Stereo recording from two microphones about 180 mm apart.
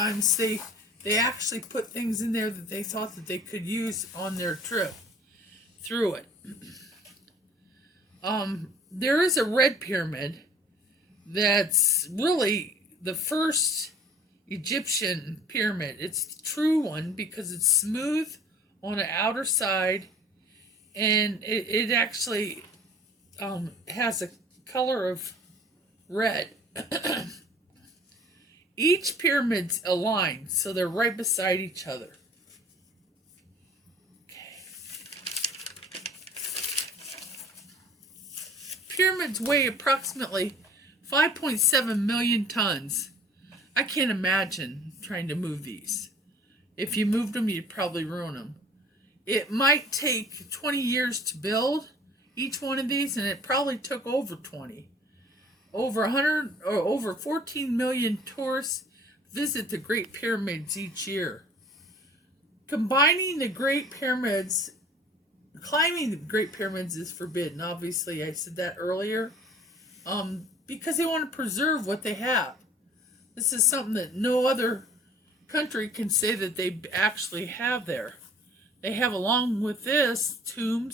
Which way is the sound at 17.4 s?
Centre (ahead or behind).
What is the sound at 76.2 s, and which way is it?
Speech, 15° left (ahead or behind).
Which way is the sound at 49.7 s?
20° left (ahead or behind).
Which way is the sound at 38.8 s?
20° left (ahead or behind).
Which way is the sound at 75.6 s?
Centre (ahead or behind).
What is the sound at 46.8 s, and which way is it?
Speech, 15° left (ahead or behind).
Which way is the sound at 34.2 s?
20° left (ahead or behind).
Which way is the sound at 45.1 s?
10° left (ahead or behind).